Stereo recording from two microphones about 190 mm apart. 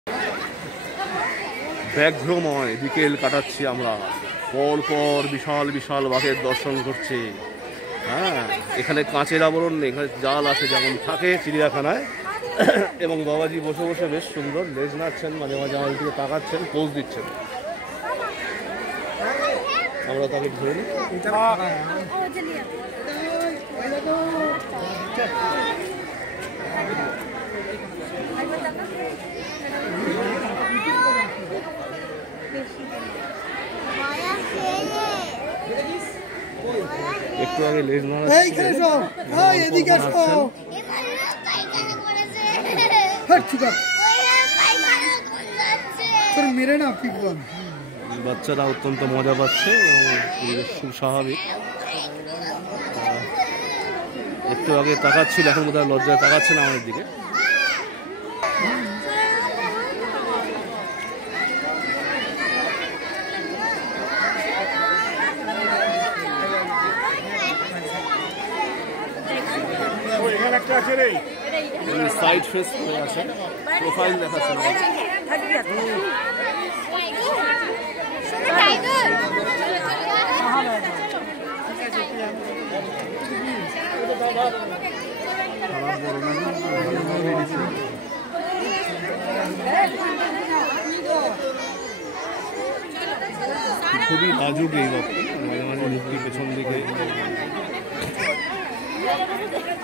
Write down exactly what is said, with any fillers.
Bag ভ্রমণে বিকেল কাটাচ্ছি আমরা, পর পর বিশাল বিশাল বাঘের দর্শন করছি। হ্যাঁ, এখানে কাঁচের আবরণ নেই, এখানে জাল আছে যেমন থাকে চিড়িয়াখানায়। এবং বাবাজি বসে বসে বেশ সুন্দর লেজ নাড়ছেন, মাঝে মাঝে আমার দিকে তাকাচ্ছেন, পোজ দিচ্ছেন। আমরা তাকে ধরে নিই। একটু আগে লেজ মারা বাচ্চারা অত্যন্ত মজা পাচ্ছে এবং খুব স্বাভাবিক। একটু আগে তাকাচ্ছিল, এখন বোধহয় লজ্জায় তাকাচ্ছে না আমাদের দিকে। সাইড ফেস করে আছে, প্রোফাইল দেখাচ্ছে না। খুবই নাজুক এই বাঘটি, মাঝে মাঝে মুক্তি পেছন দিকে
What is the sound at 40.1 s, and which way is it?
Children playing, 35° left (ahead or behind).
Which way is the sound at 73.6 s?
20° left (ahead or behind).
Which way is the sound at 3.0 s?
15° left (ahead or behind).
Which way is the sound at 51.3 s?
45° left (ahead or behind).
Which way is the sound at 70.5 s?
25° right (ahead or behind).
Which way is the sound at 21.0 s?
10° left (ahead or behind).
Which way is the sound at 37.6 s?
50° right (ahead or behind).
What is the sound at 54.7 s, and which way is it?
Speech, 55° right (ahead or behind).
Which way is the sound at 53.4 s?
50° left (ahead or behind).